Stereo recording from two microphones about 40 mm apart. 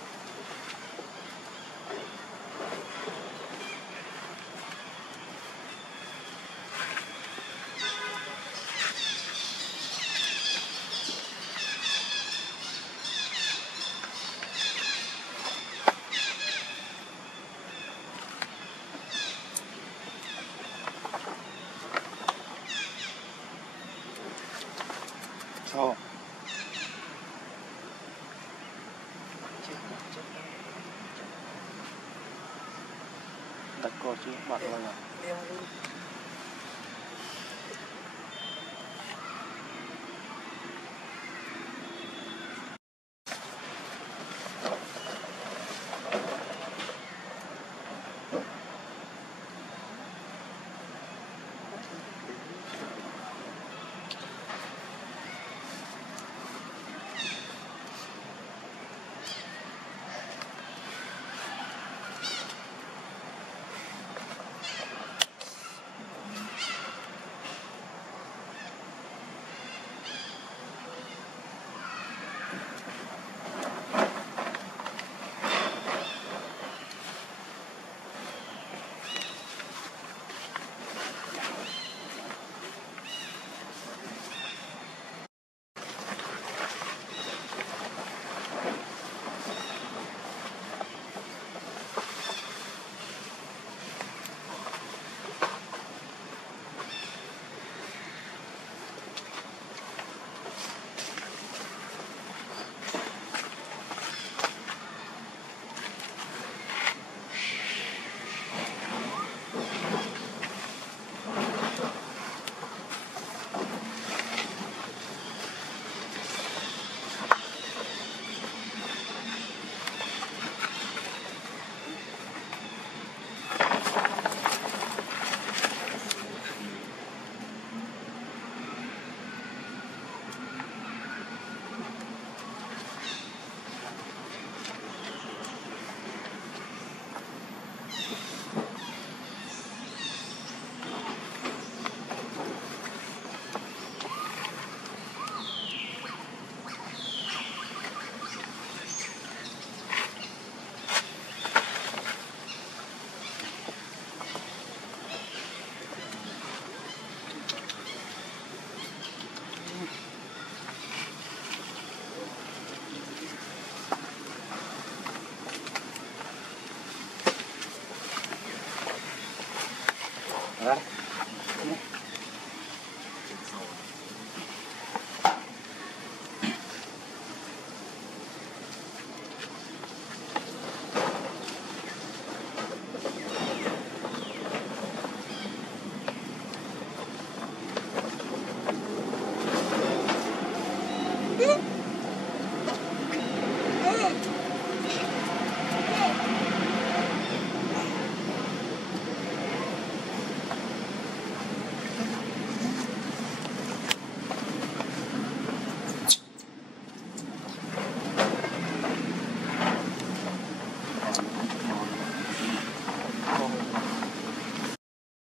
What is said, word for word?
어. đặt cô chứ bạn ơi à. Đấy.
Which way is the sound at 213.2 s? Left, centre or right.
Centre.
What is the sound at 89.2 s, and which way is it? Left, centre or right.
Train, centre.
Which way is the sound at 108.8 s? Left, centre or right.
Centre.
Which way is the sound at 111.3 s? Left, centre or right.
Left.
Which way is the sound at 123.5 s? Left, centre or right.
Left.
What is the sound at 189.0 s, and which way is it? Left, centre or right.
Train, centre.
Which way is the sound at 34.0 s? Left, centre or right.
Centre.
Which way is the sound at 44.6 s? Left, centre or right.
Centre.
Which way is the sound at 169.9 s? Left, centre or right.
Left.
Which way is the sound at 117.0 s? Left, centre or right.
Centre.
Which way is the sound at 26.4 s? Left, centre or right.
Centre.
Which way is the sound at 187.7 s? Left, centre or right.
Centre.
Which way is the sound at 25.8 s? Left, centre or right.
Right.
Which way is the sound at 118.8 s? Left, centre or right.
Centre.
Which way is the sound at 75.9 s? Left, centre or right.
Centre.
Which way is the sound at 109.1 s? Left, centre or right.
Centre.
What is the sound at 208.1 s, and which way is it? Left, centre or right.
Vehicle, left.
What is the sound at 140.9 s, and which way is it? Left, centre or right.
Vehicle, centre.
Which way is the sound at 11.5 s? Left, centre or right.
Centre.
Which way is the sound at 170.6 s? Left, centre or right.
Centre.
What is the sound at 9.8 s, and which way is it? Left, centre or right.
Squeal, centre.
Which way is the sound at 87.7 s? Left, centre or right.
Centre.